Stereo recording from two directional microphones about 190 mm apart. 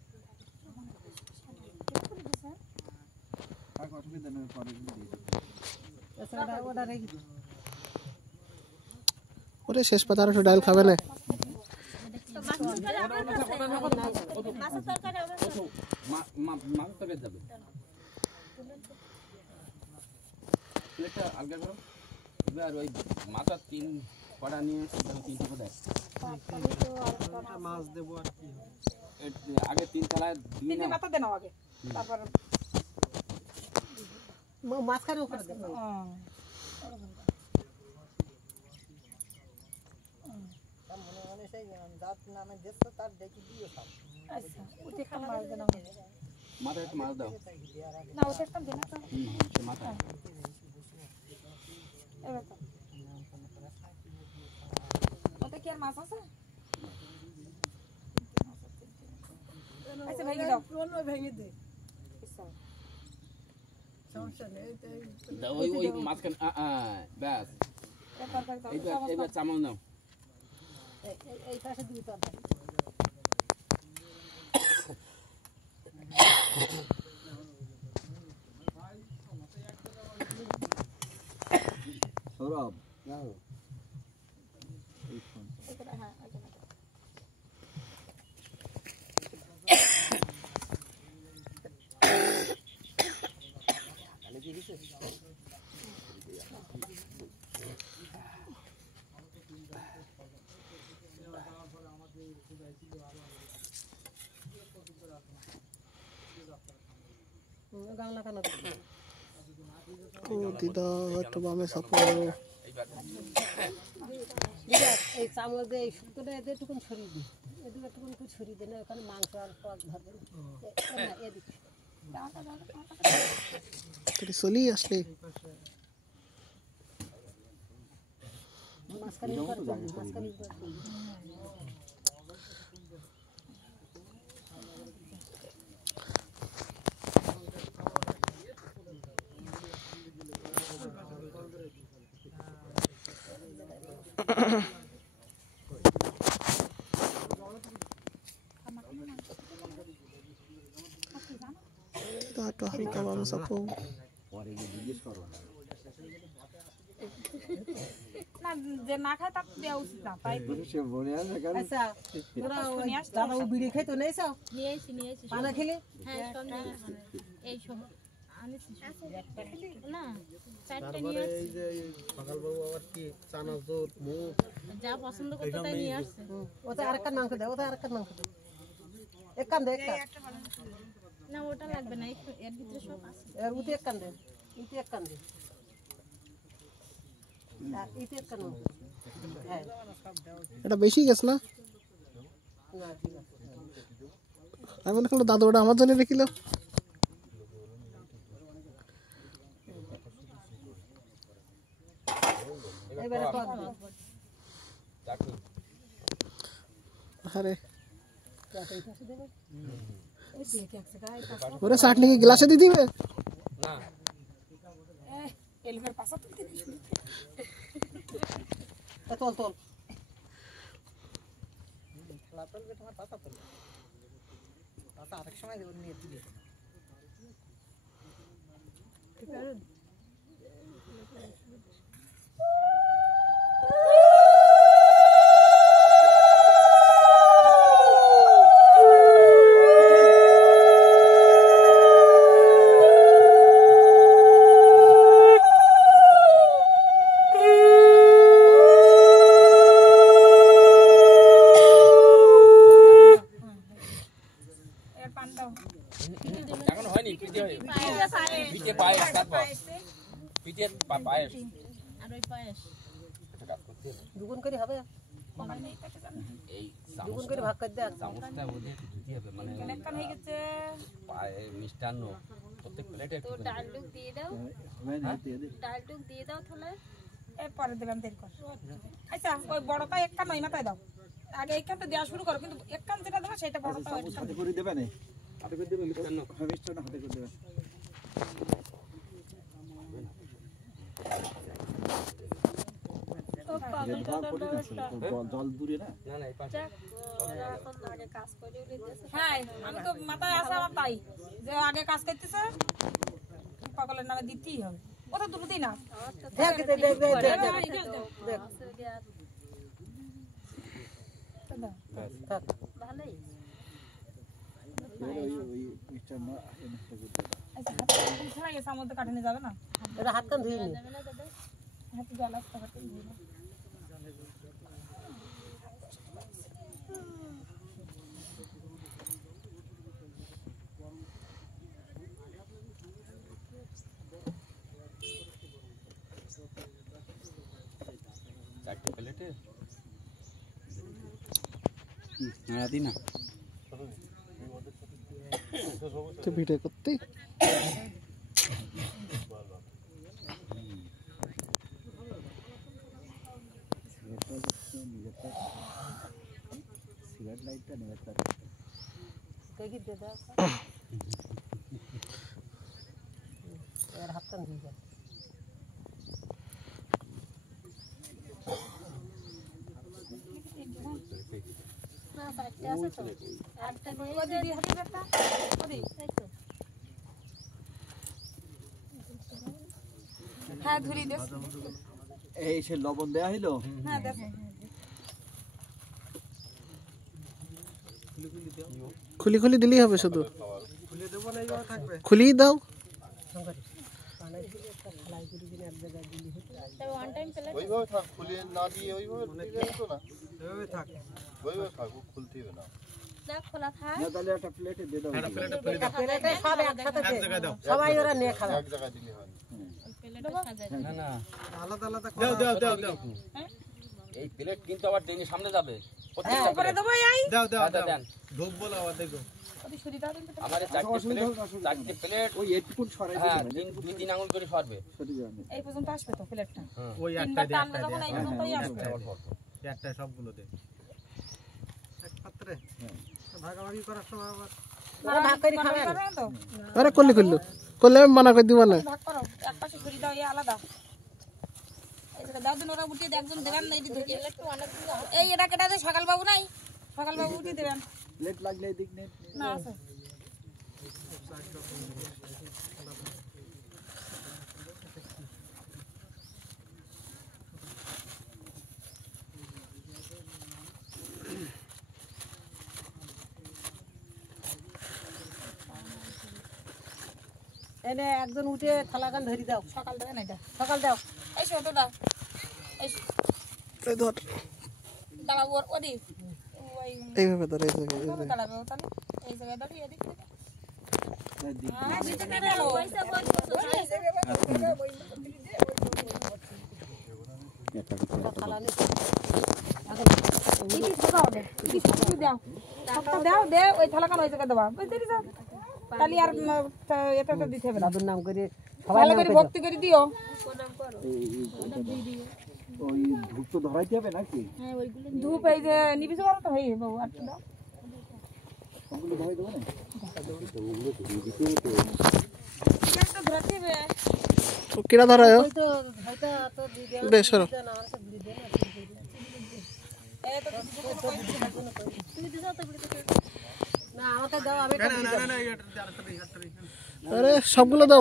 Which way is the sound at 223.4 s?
Centre (ahead or behind).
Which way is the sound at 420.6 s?
25° right (ahead or behind).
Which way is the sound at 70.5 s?
25° right (ahead or behind).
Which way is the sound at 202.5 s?
20° right (ahead or behind).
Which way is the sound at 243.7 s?
35° right (ahead or behind).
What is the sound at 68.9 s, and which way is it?
Speech, 25° right (ahead or behind).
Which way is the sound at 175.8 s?
5° right (ahead or behind).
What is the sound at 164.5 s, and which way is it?
Speech, 30° right (ahead or behind).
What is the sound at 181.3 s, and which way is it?
Speech, centre (ahead or behind).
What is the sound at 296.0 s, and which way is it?
Speech, 30° right (ahead or behind).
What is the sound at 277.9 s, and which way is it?
A woman's voice, 25° right (ahead or behind).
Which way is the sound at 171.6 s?
10° left (ahead or behind).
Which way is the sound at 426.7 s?
25° right (ahead or behind).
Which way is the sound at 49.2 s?
40° right (ahead or behind).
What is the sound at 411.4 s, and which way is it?
Speech, centre (ahead or behind).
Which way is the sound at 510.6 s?
35° right (ahead or behind).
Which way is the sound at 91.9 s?
65° right (ahead or behind).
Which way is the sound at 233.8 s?
20° right (ahead or behind).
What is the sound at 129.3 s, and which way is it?
Speech, 25° right (ahead or behind).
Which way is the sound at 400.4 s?
Centre (ahead or behind).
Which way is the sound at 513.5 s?
20° right (ahead or behind).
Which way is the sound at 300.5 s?
15° right (ahead or behind).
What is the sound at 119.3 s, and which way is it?
Speech, 5° right (ahead or behind).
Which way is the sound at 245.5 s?
15° right (ahead or behind).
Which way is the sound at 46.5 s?
35° right (ahead or behind).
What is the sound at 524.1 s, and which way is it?
Speech, 25° right (ahead or behind).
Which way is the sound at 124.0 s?
40° right (ahead or behind).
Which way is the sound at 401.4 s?
15° right (ahead or behind).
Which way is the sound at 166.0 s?
5° right (ahead or behind).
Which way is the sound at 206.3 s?
25° right (ahead or behind).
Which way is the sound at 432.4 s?
Centre (ahead or behind).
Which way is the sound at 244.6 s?
20° right (ahead or behind).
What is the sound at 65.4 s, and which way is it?
A man's voice, 25° right (ahead or behind).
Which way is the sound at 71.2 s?
5° right (ahead or behind).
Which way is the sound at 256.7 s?
30° right (ahead or behind).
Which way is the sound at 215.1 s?
20° right (ahead or behind).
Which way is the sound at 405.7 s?
5° right (ahead or behind).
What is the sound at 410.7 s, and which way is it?
Speech, 20° right (ahead or behind).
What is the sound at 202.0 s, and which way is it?
Dishes, 45° right (ahead or behind).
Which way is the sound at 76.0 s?
25° right (ahead or behind).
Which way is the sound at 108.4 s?
40° right (ahead or behind).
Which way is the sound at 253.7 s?
25° right (ahead or behind).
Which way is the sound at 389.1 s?
10° right (ahead or behind).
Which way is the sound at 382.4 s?
10° right (ahead or behind).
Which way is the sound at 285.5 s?
55° right (ahead or behind).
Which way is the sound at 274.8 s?
25° right (ahead or behind).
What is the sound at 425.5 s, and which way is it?
Speech, 10° right (ahead or behind).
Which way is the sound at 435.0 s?
10° right (ahead or behind).